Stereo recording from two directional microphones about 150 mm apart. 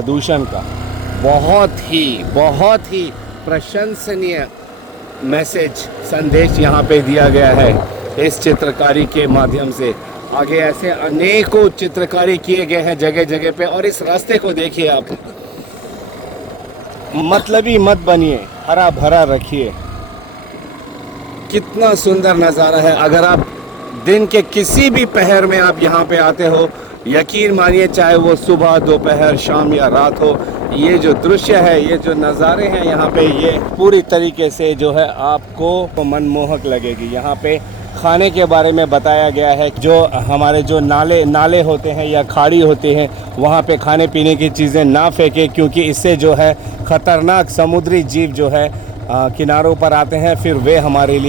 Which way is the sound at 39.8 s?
55° right (ahead or behind).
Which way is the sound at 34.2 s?
45° right (ahead or behind).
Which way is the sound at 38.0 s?
40° right (ahead or behind).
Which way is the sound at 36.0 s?
90° right.